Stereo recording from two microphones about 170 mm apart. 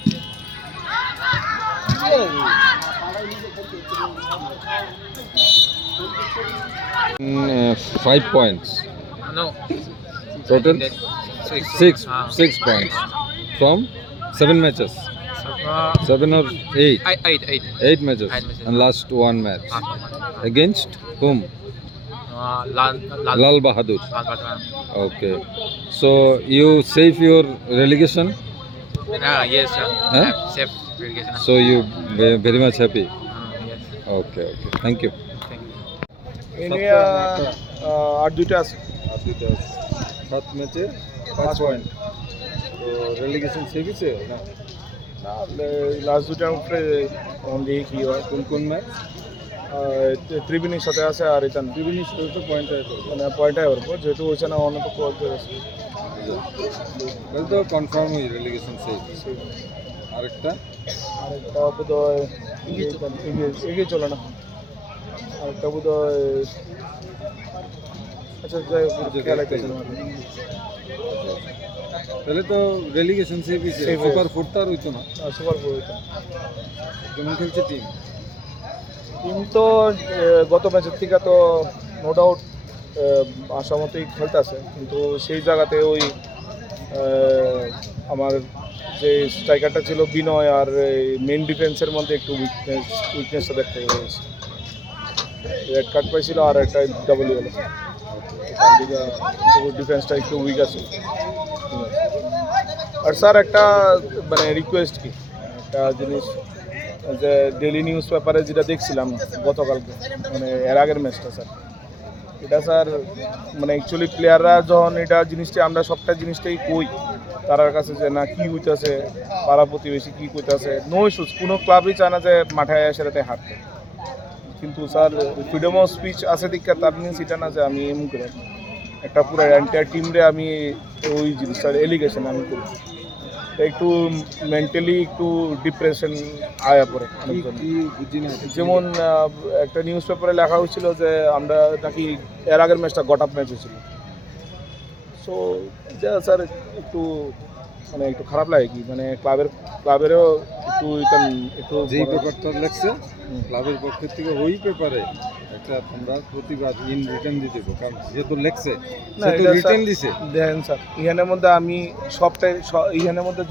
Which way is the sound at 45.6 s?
5° right (ahead or behind).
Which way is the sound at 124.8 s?
10° right (ahead or behind).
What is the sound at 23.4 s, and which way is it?
Speech, 90° right.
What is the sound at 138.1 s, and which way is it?
Speech, 60° right (ahead or behind).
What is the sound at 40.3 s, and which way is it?
Speech, 50° right (ahead or behind).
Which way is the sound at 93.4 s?
40° right (ahead or behind).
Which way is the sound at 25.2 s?
90° right.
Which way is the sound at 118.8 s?
65° right (ahead or behind).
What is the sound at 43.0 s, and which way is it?
Speech, 55° right (ahead or behind).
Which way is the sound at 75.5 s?
Centre (ahead or behind).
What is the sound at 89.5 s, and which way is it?
Speech, centre (ahead or behind).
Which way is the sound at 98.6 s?
40° right (ahead or behind).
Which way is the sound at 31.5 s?
75° right (ahead or behind).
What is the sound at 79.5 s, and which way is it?
Speech, 5° right (ahead or behind).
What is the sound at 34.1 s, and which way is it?
Speech, 90° right.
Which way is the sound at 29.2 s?
10° right (ahead or behind).